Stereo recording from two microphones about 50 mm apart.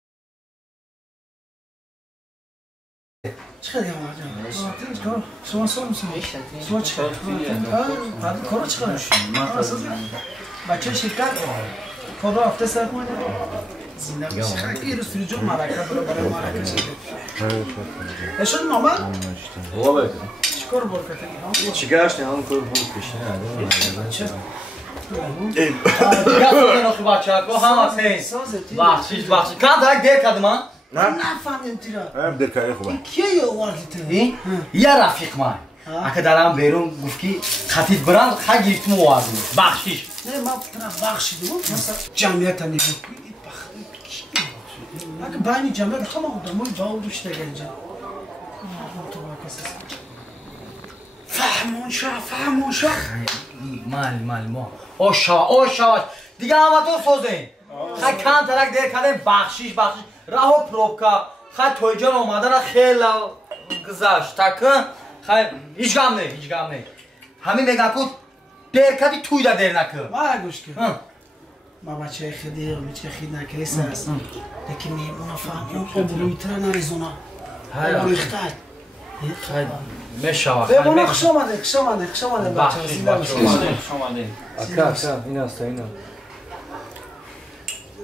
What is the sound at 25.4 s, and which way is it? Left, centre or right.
Speech, centre.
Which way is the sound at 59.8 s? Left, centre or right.
Right.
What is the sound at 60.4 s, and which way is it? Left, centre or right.
A man's voice, centre.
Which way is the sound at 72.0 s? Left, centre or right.
Centre.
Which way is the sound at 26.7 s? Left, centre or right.
Centre.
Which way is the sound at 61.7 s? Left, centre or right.
Centre.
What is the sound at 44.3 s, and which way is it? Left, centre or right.
Dishes, centre.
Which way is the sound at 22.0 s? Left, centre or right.
Centre.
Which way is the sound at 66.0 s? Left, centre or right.
Centre.